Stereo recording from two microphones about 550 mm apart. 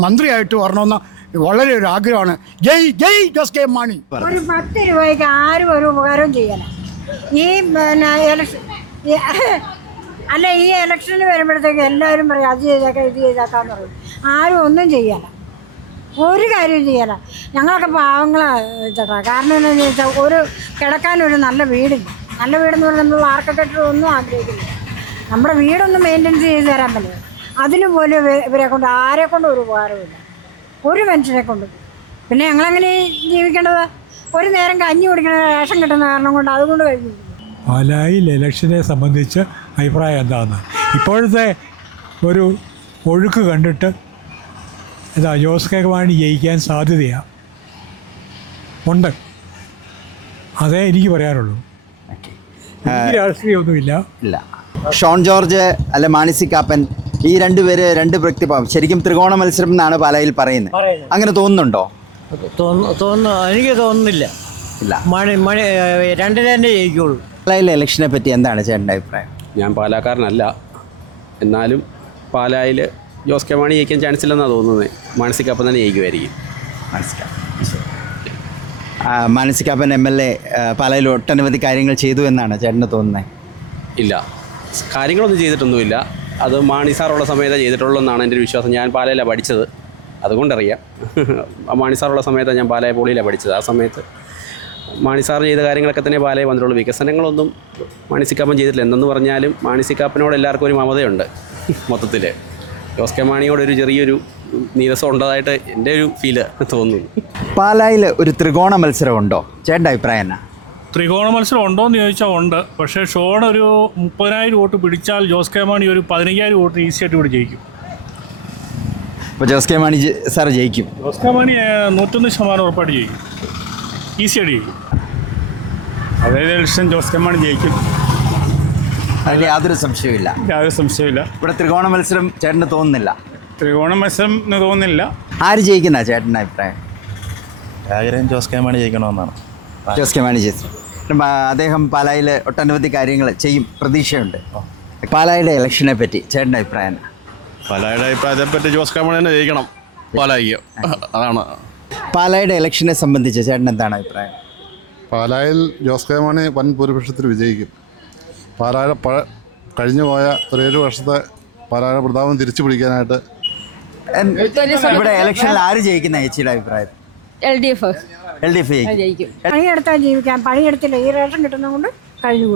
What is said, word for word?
മന്ത്രിയായിട്ട് വരണമെന്ന വളരെ ഒരു ആഗ്രഹമാണ്. ജയ് ജയ് ജോസ് കെ മാണി. ഒരു പത്ത് രൂപയ്ക്ക് ആരും ഒരു ഉപകാരവും ചെയ്യണം. ഈ പിന്നെ ഇലക്ഷൻ അല്ല ഈ ഇലക്ഷന് വരുമ്പോഴത്തേക്ക് എല്ലാവരും പറയും അത് ചെയ്തേക്കാം ഇത് ചെയ്തേക്കാന്ന് പറയും. ആരും ഒന്നും ചെയ്യല, ഒരു കാര്യവും ചെയ്യല. ഞങ്ങളൊക്കെ പാവങ്ങളാണ് ചേട്ടാ. കാരണം എന്താണെന്ന് വെച്ചാൽ ഒരു കിടക്കാനൊരു നല്ല വീടില്ല. നല്ല വീടെന്ന് പറഞ്ഞാൽ നമ്മൾ വാർക്കക്കെട്ടിൽ ഒന്നും ആഗ്രഹിക്കില്ല. നമ്മുടെ വീടൊന്നും മെയിൻ്റെനൻസ് ചെയ്ത് തരാൻ പറ്റില്ല. അതിനു പോലും ഇവരെ കൊണ്ട് ആരെ കൊണ്ടും ഒരു ഉപകാരമില്ല, ഒരു മനുഷ്യനെ കൊണ്ട്. പിന്നെ ഞങ്ങളെങ്ങനെ ജീവിക്കേണ്ടത്? ഒരു നേരം കഞ്ഞി കുടിക്കണ റേഷൻ കിട്ടുന്ന കാരണം കൊണ്ട് അതുകൊണ്ട് കഴിഞ്ഞു. പാലായിൽ ഇലക്ഷനെ സംബന്ധിച്ച് അഭിപ്രായം എന്താണെന്ന് ഇപ്പോഴത്തെ ഒരു ഒഴുക്ക് കണ്ടിട്ട് എന്താ ജോസ് കെ മാണി ജയിക്കാൻ സാധ്യതയാണ് ഉണ്ട്. അതേ എനിക്ക് പറയാനുള്ളൂ. രാഷ്ട്രീയമൊന്നുമില്ല. ഇല്ല. ഷോൺ ജോർജ് അല്ലെ മാണി സി കാപ്പൻ, ഈ രണ്ടുപേര് രണ്ട് വ്യക്തിത്വം ശരിക്കും ത്രികോണ മത്സരം എന്നാണ് പാലായിൽ പറയുന്നത്. അങ്ങനെ തോന്നുന്നുണ്ടോ? തോന്നുന്നു എനിക്ക് തോന്നുന്നില്ല. ഇല്ല, മണി മണി രണ്ടു തന്നെ ജയിക്കുള്ളൂ. പാലായിലെ ഇലക്ഷനെ പറ്റി എന്താണ് ചേട്ടൻ്റെ അഭിപ്രായം? ഞാൻ പാലാക്കാരനല്ല, എന്നാലും പാലായിൽ ജോസ് കെ മാണി ജയിക്കാൻ ചാൻസ് ഇല്ലെന്നാണ് തോന്നുന്നത്. മാണി സി കാപ്പൻ തന്നെ ജയിക്കുമായിരിക്കും. Mani C Kappan M L A പാലായിൽ ഒട്ടനവധി കാര്യങ്ങൾ ചെയ്തു എന്നാണ് ചേട്ടന് തോന്നുന്നത്? ഇല്ല, കാര്യങ്ങളൊന്നും ചെയ്തിട്ടൊന്നുമില്ല. അത് മാണി സാറുള്ള സമയത്താണ് ചെയ്തിട്ടുള്ളൂ എന്നാണ് എൻ്റെ ഒരു വിശ്വാസം. ഞാൻ പാലയിലാണ് പഠിച്ചത്, അതുകൊണ്ടറിയാം. മാണി സാറുള്ള സമയത്താണ് ഞാൻ പാലായ പോളിയിലാണ് പഠിച്ചത്. ആ സമയത്ത് മാണി സാർ ചെയ്ത കാര്യങ്ങളൊക്കെ തന്നെ പാലയിൽ വന്നിട്ടുള്ളൂ. വികസനങ്ങളൊന്നും മാണി സി കാപ്പൻ ചെയ്തിട്ടില്ല. എന്തെന്ന് പറഞ്ഞാലും മാണി സി കാപ്പനോട് എല്ലാവർക്കും ഒരു മമതയുണ്ട് മൊത്തത്തിൽ. ജോസ് കെ മാണിയോടൊരു ചെറിയൊരു നീരസം ഉണ്ടതായിട്ട് എൻ്റെ ഒരു ഫീല് തോന്നുന്നു. പാലായിൽ ഒരു ത്രികോണ മത്സരം ഉണ്ടോ? ചേട്ടൻ്റെ അഭിപ്രായം എന്നാ? ത്രികോണ മത്സരം ഉണ്ടോ എന്ന് ചോദിച്ചാൽ ഉണ്ട്. പക്ഷേ ഷോൺ ഒരു മുപ്പതിനായിരം വോട്ട് പിടിച്ചാൽ ജോസ് കെ മാണി ഒരു പതിനയ്യായിരം വോട്ട് ഈസിയായിട്ട് ഇവിടെ ജയിക്കും. അപ്പോൾ ജോസ് കെ മാണി സാർ ജയിക്കും? ജോസ് കെ മാണി നൂറ്റൊന്ന് ശതമാനം ഉറപ്പായിട്ട് ജയിക്കും, ഈസിയായിട്ട് ജയിക്കും. അതായത് ഇലക്ഷൻ ജോസ് കെ മാണി ജയിക്കും, അതിൽ യാതൊരു സംശയമില്ല. യാതൊരു സംശയമില്ല. ഇവിടെ ത്രികോണ മത്സരം ചേട്ടന് തോന്നുന്നില്ല? ത്രികോണ മത്സരം തോന്നുന്നില്ല. ആര് ജയിക്കുന്ന ചേട്ടൻ്റെ അഭിപ്രായം? ആഗ്രഹം ജോസ് കെ മാണി ജയിക്കണമെന്നാണ്. ജോസ് കെ മാണി ജയിച്ചു. അദ്ദേഹം പാലായിൽ ഒട്ടനവധി കാര്യങ്ങൾ ചെയ്യും, പ്രതീക്ഷയുണ്ട്. പാലായുടെ ഇലക്ഷനെ പറ്റി ചേട്ടൻ്റെ അഭിപ്രായം? പാലായുടെ അഭിപ്രായത്തെ പറ്റി ജോസ് കെ മാണി തന്നെ ജയിക്കണം പാലായിക്ക്, അതാണ്. പാലായുടെ ഇലക്ഷനെ സംബന്ധിച്ച് ചേട്ടൻ എന്താണ് അഭിപ്രായം? പാലായിൽ ജോസ് കെ മാണി വൻ ഭൂരിപക്ഷത്തിൽ വിജയിക്കും. പാലായുടെ പ കഴിഞ്ഞു പോയ ഒരു ഏഴ് വർഷത്തെ പാലായുടെ പ്രതാപം തിരിച്ചു പിടിക്കാനായിട്ട്. ഇവിടെ ഇലക്ഷനിൽ ആര് ജയിക്കുന്ന ചേച്ചിയുടെ അഭിപ്രായം? L D F. L D F ജയിക്കും. പണിയെടുത്താൽ ജീവിക്കാം, പണിയെടുത്തില്ല ഈ റേഷൻ കിട്ടുന്നത് കൊണ്ട് കഴിഞ്ഞു.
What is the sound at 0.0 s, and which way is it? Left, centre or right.
A man's voice, right.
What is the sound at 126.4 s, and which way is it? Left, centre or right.
Speech, right.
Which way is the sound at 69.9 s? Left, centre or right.
Right.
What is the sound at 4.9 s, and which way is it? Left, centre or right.
A man's voice, right.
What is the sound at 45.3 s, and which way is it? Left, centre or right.
Speech, right.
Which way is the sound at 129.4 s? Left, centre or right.
Left.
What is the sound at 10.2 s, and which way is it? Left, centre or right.
A man's voice, right.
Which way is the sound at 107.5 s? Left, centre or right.
Centre.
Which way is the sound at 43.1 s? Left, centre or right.
Right.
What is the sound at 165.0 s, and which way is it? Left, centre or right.
Speech, left.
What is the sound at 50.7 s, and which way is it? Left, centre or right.
Speech, right.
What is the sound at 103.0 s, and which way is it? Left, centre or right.
Speech, right.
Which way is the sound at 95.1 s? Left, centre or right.
Right.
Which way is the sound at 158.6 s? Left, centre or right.
Right.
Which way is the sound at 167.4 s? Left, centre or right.
Right.